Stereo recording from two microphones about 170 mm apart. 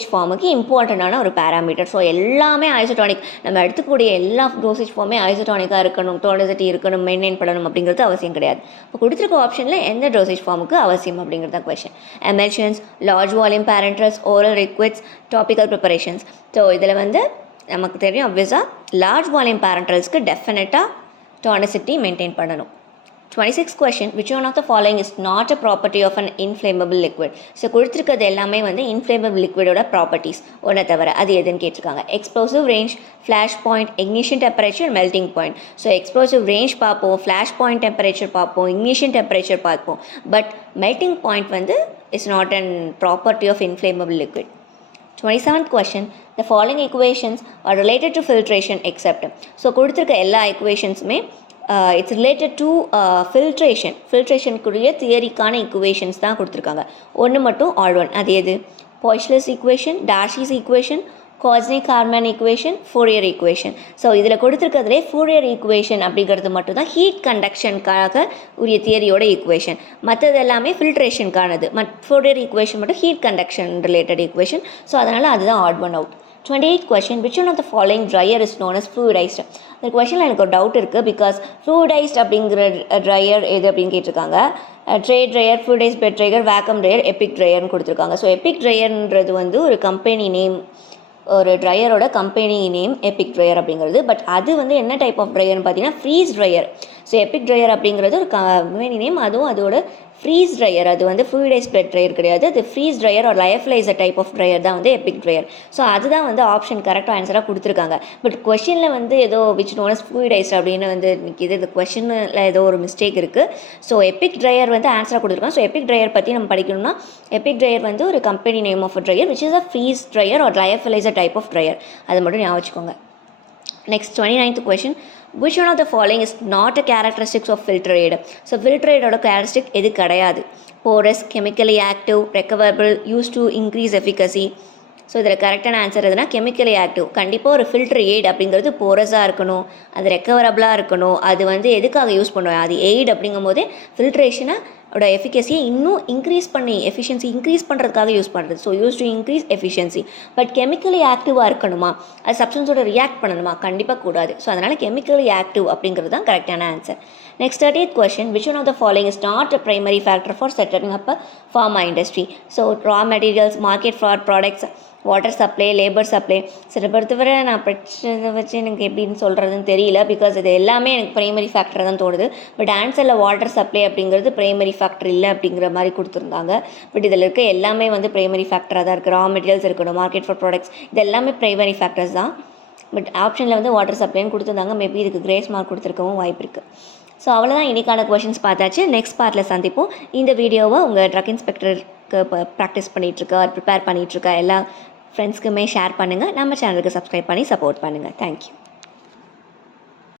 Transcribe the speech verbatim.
ஃபார்முக்கு இம்பார்ட்டண்டான ஒரு பேராமீட்டர். ஸோ எல்லாமே ஐசோடானிக், நம்ம எடுத்துக்கூடிய எல்லா டோசேஜ் ஃபார்மே ஐசோடானிக்காக இருக்கணும், டோனிசிட்டி இருக்கணும், மெயின்டைன் பண்ணணும் அப்படிங்கிறது அவசியம் கிடையாது. இப்போ கொடுத்துருக்க ஆப்ஷனில் எந்த டோசேஜ் ஃபார்முக்கு அவசியம் அப்படிங்கிறது தான் question. Emulsions, large volume பேரண்ட்ரல்ஸ், oral liquids, topical preparations. So இதில் வந்து நமக்கு தெரியும் ஆப்வியஸாக லார்ஜ் வால்யூம் பேரண்ட்ரல்ஸ்க்கு டெஃபினட்டாக டோனிசிட்டி மெயின்டைன் பண்ணணும். twenty-sixth question, which one of the following is not a property of an inflammable liquid? So கொடுத்துருக்கிறது எல்லாமே வந்து inflammable liquidோட ப்ராப்பர்ட்டிஸ் ஒன்றை தவிர அது எதுன்னு கேட்டிருக்காங்க. Explosive range, flash point, ignition temperature, melting point. So explosive range பார்ப்போம், ஃப்ளாஷ் பாயிண்ட் டெம்பரேச்சர் பார்ப்போம், இக்னிஷன் டெம்பரேச்சர் பார்ப்போம். பட் மெல்டிங் பாயிண்ட் வந்து is not an property of inflammable liquid. twenty-seventh question, the following equations are related to filtration except. So கொடுத்துருக்க எல்லா equationsமே Uh, it's related to uh, filtration. Filtration குரிய தியரிக்கான equations தான் கொடுத்துருக்காங்க. ஒன்று மட்டும் all one, அது எது? Poiseuille's equation, Darcy's equation, Korsney-Kármán equation, Fourier equation. So இதில் கொடுத்துருக்கிறதுலே Fourier equation அப்படிங்கிறது மட்டும் தான் ஹீட் கண்டக்ஷனுக்காக உரிய தியரியோட ஈக்குவேஷன். மற்றது எல்லாமே ஃபில்ட்ரேஷனுக்கானது. மட் Fourier equation மட்டும் heat conduction related equation. So அதனால் அதுதான் add one out. twenty-eighth question, which one of the following dryer is known as fluidized? இந்த கொஷனில் எனக்கு ஒரு டவுட் இருக்குது. பிகாஸ் ஃப்ளூடைஸ்ட் அப்படிங்கிற ட்ரையர் எது அப்படின்னு கேட்டிருக்காங்க. Tray dryer, ஃப்ளூடைஸ் bed dryer, vacuum dryer, Epic ட்ரையர்னு கொடுத்துருக்காங்க. ஸோ எபிக் ட்ரையர்ன்றது வந்து ஒரு கம்பெனி நேம், ஒரு ட்ரையரோட கம்பெனி நேம் எபிக் ட்ரையர் அப்படிங்கிறது. பட் அது வந்து என்ன டைப் ஆஃப் ட்ரையர்னு பார்த்தீங்கன்னா freeze dryer. So Epic dryer அப்படிங்கிறது ஒரு கம்பெனி நேம், அதுவும் அதோட ஃப்ரீஸ் ட்ரையர். அது வந்து ஃப்ளூடைஸ் பெட் ட்ரையர் கிடையாது, அது ஃப்ரீஸ் ட்ரையர் ஒரு லயஃபலைசர் டைப் ஆஃப் ட்ரையர் தான் வந்து எபிக் ட்ரையர். ஸோ அதுதான் வந்து ஆப்ஷன் கரெக்டாக ஆன்சராக கொடுத்துருக்காங்க. பட் கொஷனில் வந்து ஏதோ விச் நோன் அஸ் ஃப்ளூடைஸ்ட் அப்படின்னு வந்து நிற்கிது. இந்த கொஷனில் ஏதோ ஒரு மிஸ்டேக் இருக்குது. ஸோ எபிக் ட்ரையர் வந்து ஆன்சராக கொடுத்துருக்காங்க. ஸோ எபிக் ட்ரையர் பற்றி நம்ம படிக்கணும்னா எபிக் ட்ரையர் வந்து ஒரு company name of a dryer which is a freeze dryer ஒரு லயஃபலைசர் டைப் ஆஃப் ட்ரையர். அது மட்டும் ஞாபகம் வச்சுக்கோங்க. Next twenty-ninth question, which one of the following is not a characteristics of filter aid? So filter aid ஓட characteristic எது கிடையாது? porous, chemically active, recoverable, used to increase efficacy. So இதில் கரெக்டான answer எதுனா கெமிக்கலி ஆக்டிவ். கண்டிப்பாக ஒரு filter eight அப்படிங்கிறது போரஸாக இருக்கணும், அது ரெக்கவரபிளாக இருக்கணும். அது வந்து எதுக்காக யூஸ் பண்ணுவோம்? அது எய்ட் அப்படிங்கும் போதே ஃபில்ட்ரேஷனை ஓட எஃபிகசியை இன்னும் இன்க்ரீஸ் பண்ணி எஃபிஷியன்சி இன்க்ரீஸ் பண்ணுறதுக்காக யூஸ் பண்ணுறது. So use to increase efficiency. But chemically ஆக்டிவாக இருக்கணுமா? அது சப்ஸ்டன்ஸோட ரியாக்ட் பண்ணணுமா? கண்டிப்பாக கூடாது. ஸோ அதனால் கெமிக்கலி ஆக்டிவ் அப்படிங்கிறது தான் கரெக்டான answer. Next thirtieth question, which one of the following is not a primary factor for setting up a pharma industry? So raw materials, market for products, water supply, labour supply. சில பொறுத்தவரை நான் படிச்சதை வச்சு எனக்கு எப்படின்னு சொல்கிறதுன்னு தெரியல. பிகாஸ் இது எல்லாமே எனக்கு ப்ரைமரி ஃபேக்டர் தான் தோணுது. பட் ஆன்சரில் வாட்டர் சப்ளை அப்படிங்கிறது ப்ரைமரி ஃபேக்டர் இல்லை அப்படிங்கிற மாதிரி கொடுத்துருந்தாங்க. பட் இதில் இருக்க எல்லாமே வந்து ப்ரைமரி ஃபேக்டராக தான் இருக்குது. ரா மெட்டீரியல்ஸ் இருக்கணும், மார்க்கெட் ஃபார் ப்ராடக்ட்ஸ், இது எல்லாமே ப்ரைமரி ஃபேக்டர்ஸ் தான். பட் ஆப்ஷனில் வந்து வாட்டர் சப்ளைன்னு கொடுத்துருந்தாங்க. மேபி இதுக்கு கிரேஸ் மார்க் கொடுத்துருக்கவும் வாய்ப்பு இருக்குது. ஸோ அவ்வளோதான் இன்றைக்கான கொஷின்ஸ் பார்த்தாச்சு. நெக்ஸ்ட் பார்ட்டில் சந்திப்போம். இந்த வீடியோவை உங்கள் ட்ரக் இன்ஸ்பெக்டருக்கு ப்ராக்டிஸ் பண்ணிகிட்ருக்க, ப்ரிப்பேர் பண்ணிகிட்ருக்க எல்லா ஃப்ரெண்ட்ஸ்க்குமே ஷேர் பண்ணுங்கள். நம்ம சேனலுக்கு சப்ஸ்கிரைப் பண்ணி சப்போர்ட் பண்ணுங்கள். தேங்க்யூ.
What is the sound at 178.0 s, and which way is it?
A woman's voice, 35° left (ahead or behind).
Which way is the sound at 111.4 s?
50° left (ahead or behind).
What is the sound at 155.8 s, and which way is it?
A woman's voice, 40° left (ahead or behind).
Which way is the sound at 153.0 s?
50° left (ahead or behind).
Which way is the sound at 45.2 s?
45° left (ahead or behind).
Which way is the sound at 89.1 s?
40° left (ahead or behind).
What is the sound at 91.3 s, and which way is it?
A woman's voice, 30° left (ahead or behind).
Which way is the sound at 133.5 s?
50° left (ahead or behind).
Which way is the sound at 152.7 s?
35° left (ahead or behind).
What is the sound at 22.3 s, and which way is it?
A woman's voice, 55° left (ahead or behind).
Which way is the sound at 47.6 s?
40° left (ahead or behind).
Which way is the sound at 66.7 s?
40° left (ahead or behind).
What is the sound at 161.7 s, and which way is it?
A woman's voice, 45° left (ahead or behind).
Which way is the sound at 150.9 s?
30° left (ahead or behind).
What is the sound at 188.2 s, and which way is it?
A woman's voice, 50° left (ahead or behind).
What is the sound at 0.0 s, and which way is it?
A woman's voice, 35° left (ahead or behind).